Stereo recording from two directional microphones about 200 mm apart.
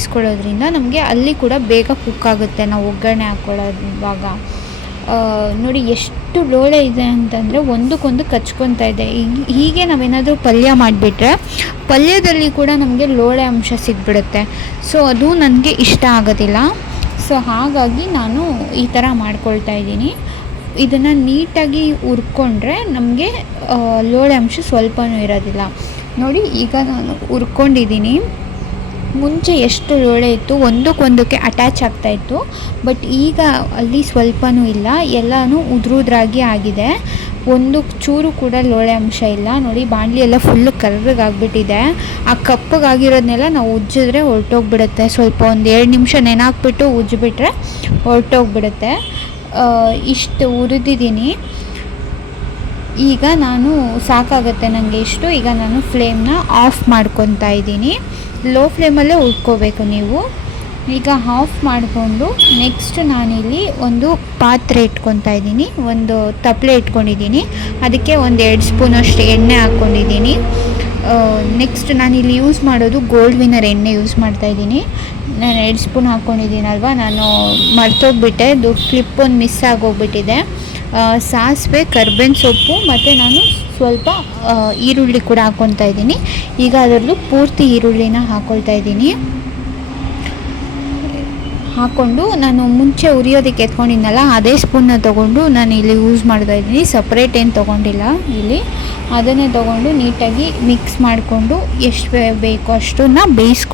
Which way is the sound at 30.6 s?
45° left (ahead or behind).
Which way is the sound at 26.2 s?
20° left (ahead or behind).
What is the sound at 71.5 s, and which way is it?
A woman's voice, 40° left (ahead or behind).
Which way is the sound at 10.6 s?
50° left (ahead or behind).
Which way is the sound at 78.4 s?
40° left (ahead or behind).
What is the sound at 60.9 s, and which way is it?
A woman's voice, 30° left (ahead or behind).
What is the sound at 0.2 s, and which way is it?
Speech, 35° left (ahead or behind).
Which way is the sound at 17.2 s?
25° left (ahead or behind).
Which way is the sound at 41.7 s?
40° left (ahead or behind).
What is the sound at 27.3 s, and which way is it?
A woman's voice, 35° left (ahead or behind).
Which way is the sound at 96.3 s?
45° left (ahead or behind).